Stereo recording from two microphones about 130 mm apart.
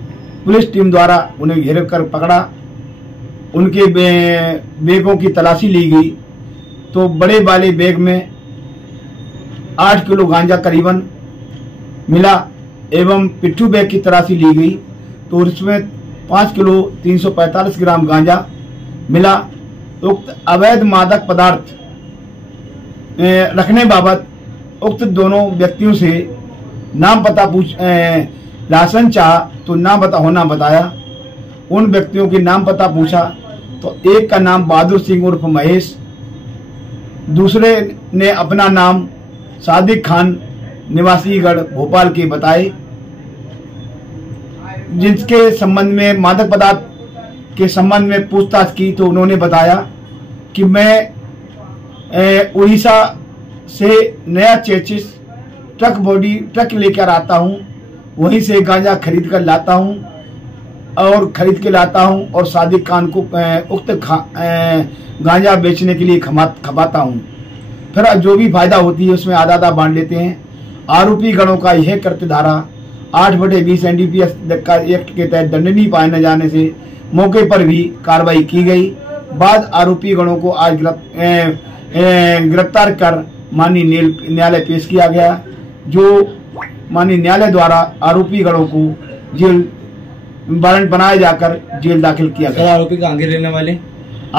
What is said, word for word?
Police team द्वारा उन्हें घेर कर पकड़ा, उनके बे, बैगों की तलाशी ली गई तो बड़े वाले बैग में आठ किलो गांजा करीबन मिला एवं पिट्ठू बैग की तलाशी ली गई तो उसमें पाँच किलो तीन सौ पैंतालीस ग्राम गांजा मिला। उक्त अवैध मादक पदार्थ रखने बाबत उक्त दोनों व्यक्तियों से नाम पता पूछ लाइसेंस चाहा तो नाम पता होना बताया। उन व्यक्तियों के नाम पता पूछा तो एक का नाम बहादुर सिंह उर्फ महेश, दूसरे ने अपना नाम सादिक खान निवासीगढ़ भोपाल के बताए, जिसके संबंध में मादक पदार्थ के संबंध में पूछताछ की तो उन्होंने बताया कि मैं उड़ीसा से नया चेचिस ट्रक बॉडी ट्रक लेकर आता हूं, वहीं से गांजा खरीद कर लाता हूं और खरीद के लाता हूं और सादिक खान को उक्त गांजा बेचने के लिए खपाता हूं, फिर जो भी फायदा होती है उसमें आधा आधा बांट लेते हैं। आरोपी गणों का यह कृत्य धारा आठ बटे बीस एनडीपीएस एक्ट के तहत दंडनीय पाए न जाने से मौके पर भी कार्रवाई की गई। बाद आरोपी गणों को आज गिरफ्तार कर माननीय न्यायालय पेश किया गया, जो माननीय न्यायालय द्वारा आरोपी गणों को जेल वारंट बनाया जाकर जेल दाखिल किया गया। आरोपी का आगे रहने वाले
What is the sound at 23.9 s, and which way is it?
A man's voice, 5° left (ahead or behind).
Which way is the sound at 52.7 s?
15° left (ahead or behind).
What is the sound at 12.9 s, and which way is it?
A man's voice, 5° left (ahead or behind).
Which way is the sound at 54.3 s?
10° left (ahead or behind).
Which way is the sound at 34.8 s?
10° left (ahead or behind).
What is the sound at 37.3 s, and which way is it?
A man's voice, 10° left (ahead or behind).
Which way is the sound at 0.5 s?
10° left (ahead or behind).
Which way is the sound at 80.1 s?
10° left (ahead or behind).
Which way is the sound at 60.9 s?
5° left (ahead or behind).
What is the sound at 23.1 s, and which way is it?
A man's voice, 5° left (ahead or behind).